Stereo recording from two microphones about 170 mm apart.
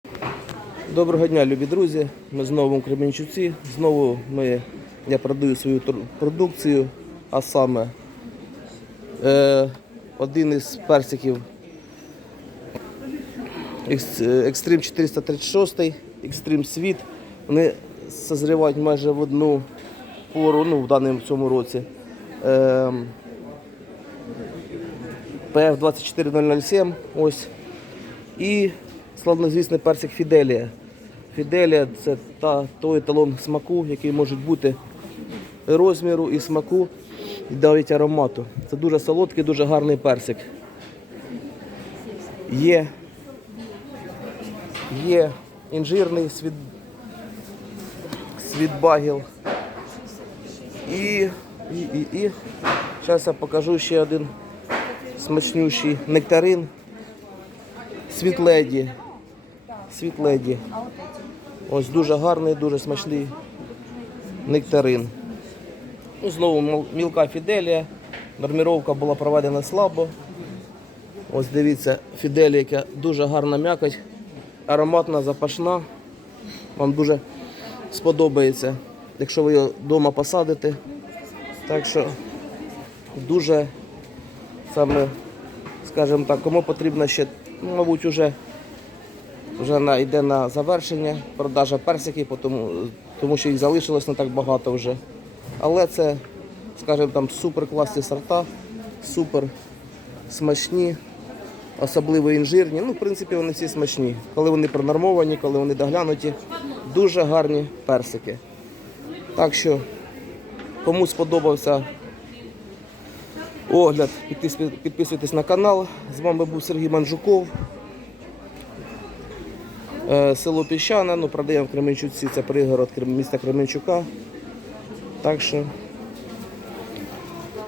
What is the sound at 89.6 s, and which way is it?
Speech, 10° left (ahead or behind).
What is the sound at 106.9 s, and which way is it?
A man's voice, 15° left (ahead or behind).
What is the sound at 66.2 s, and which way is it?
Speech, 10° left (ahead or behind).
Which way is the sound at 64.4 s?
15° left (ahead or behind).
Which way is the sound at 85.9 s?
15° left (ahead or behind).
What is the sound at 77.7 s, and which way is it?
A man's voice, 30° left (ahead or behind).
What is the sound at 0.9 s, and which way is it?
A man's voice, 10° left (ahead or behind).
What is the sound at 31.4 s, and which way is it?
A man's voice, 15° left (ahead or behind).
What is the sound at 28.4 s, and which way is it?
Speech, 50° left (ahead or behind).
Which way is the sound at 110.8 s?
15° left (ahead or behind).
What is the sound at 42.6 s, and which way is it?
A man's voice, 15° left (ahead or behind).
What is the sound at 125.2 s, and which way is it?
Speech, 15° left (ahead or behind).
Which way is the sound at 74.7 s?
10° left (ahead or behind).